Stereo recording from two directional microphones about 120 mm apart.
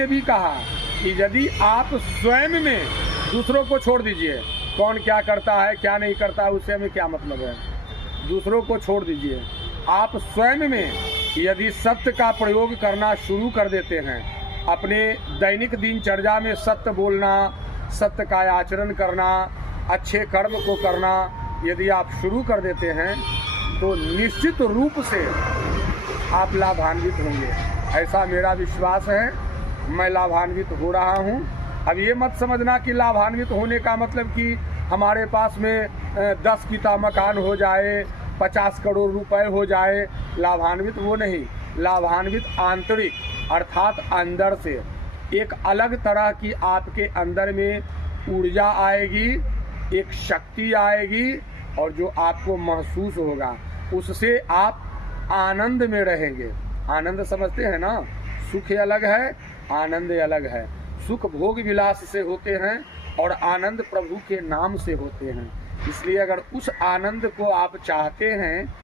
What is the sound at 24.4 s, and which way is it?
Speech, 25° right (ahead or behind).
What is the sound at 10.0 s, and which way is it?
Speech, 35° right (ahead or behind).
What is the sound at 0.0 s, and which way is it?
Speech, 40° right (ahead or behind).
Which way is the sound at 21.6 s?
30° right (ahead or behind).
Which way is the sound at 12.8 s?
30° right (ahead or behind).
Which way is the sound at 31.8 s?
25° right (ahead or behind).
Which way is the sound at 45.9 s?
35° right (ahead or behind).